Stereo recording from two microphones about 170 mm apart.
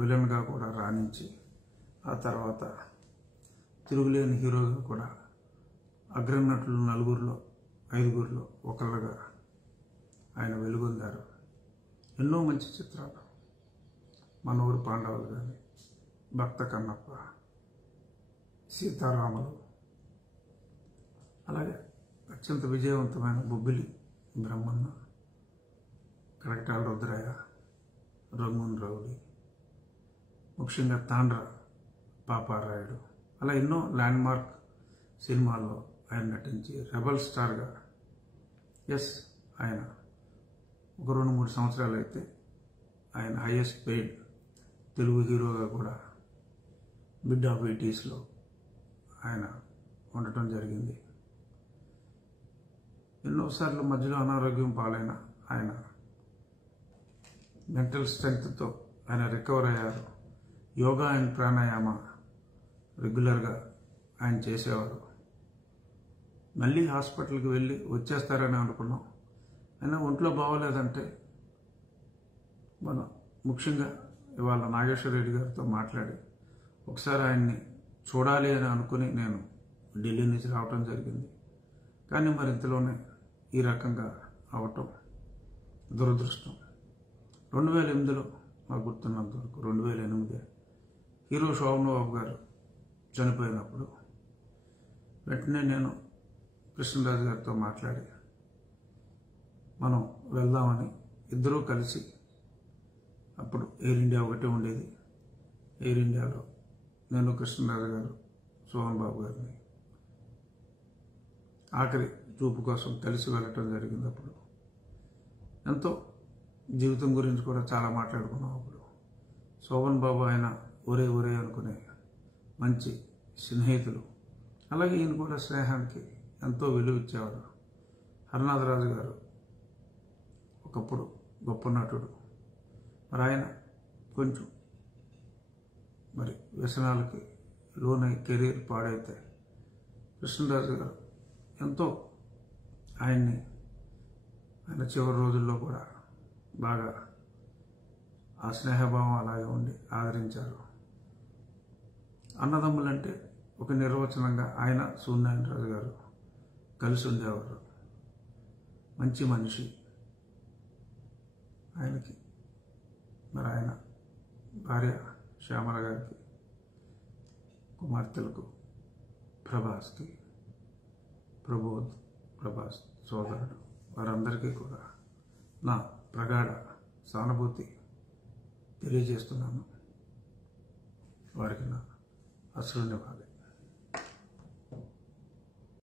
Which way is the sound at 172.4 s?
15° right (ahead or behind).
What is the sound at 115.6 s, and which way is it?
Speech, 15° right (ahead or behind).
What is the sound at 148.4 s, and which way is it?
Speech, 15° right (ahead or behind).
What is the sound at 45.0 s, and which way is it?
Speech, 15° right (ahead or behind).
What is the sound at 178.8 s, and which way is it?
Speech, 10° right (ahead or behind).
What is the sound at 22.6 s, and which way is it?
Speech, 15° right (ahead or behind).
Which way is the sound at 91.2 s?
10° right (ahead or behind).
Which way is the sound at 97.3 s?
15° right (ahead or behind).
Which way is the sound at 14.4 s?
10° right (ahead or behind).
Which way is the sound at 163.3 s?
15° right (ahead or behind).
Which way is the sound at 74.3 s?
15° right (ahead or behind).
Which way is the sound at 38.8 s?
15° right (ahead or behind).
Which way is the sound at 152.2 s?
10° right (ahead or behind).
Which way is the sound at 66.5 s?
10° right (ahead or behind).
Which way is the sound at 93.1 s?
10° right (ahead or behind).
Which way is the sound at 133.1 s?
15° right (ahead or behind).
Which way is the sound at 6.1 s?
15° right (ahead or behind).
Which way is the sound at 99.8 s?
15° right (ahead or behind).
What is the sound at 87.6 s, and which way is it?
A man's voice, 10° right (ahead or behind).